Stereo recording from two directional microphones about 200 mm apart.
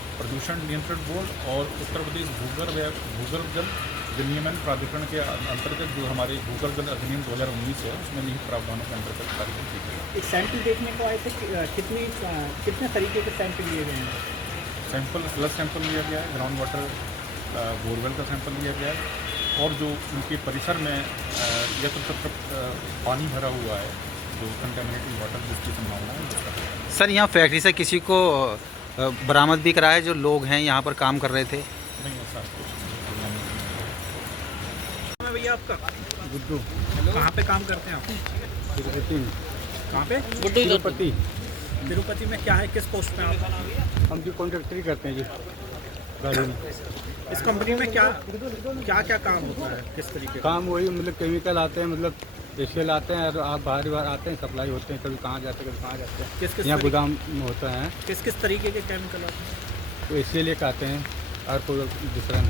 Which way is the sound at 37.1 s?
60° right (ahead or behind).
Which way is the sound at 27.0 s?
Centre (ahead or behind).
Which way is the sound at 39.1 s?
35° right (ahead or behind).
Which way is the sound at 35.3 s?
65° right (ahead or behind).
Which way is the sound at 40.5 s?
45° right (ahead or behind).